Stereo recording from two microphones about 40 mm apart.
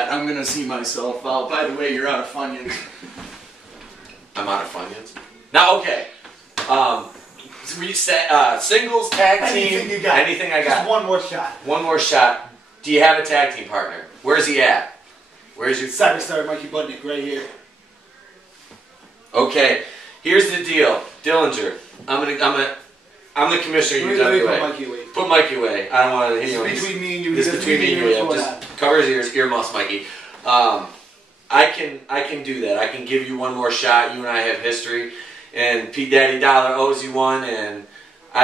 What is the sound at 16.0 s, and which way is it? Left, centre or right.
A man's voice, centre.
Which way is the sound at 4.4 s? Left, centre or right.
Centre.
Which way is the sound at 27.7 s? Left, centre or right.
Centre.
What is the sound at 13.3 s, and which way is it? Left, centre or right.
A man's voice, centre.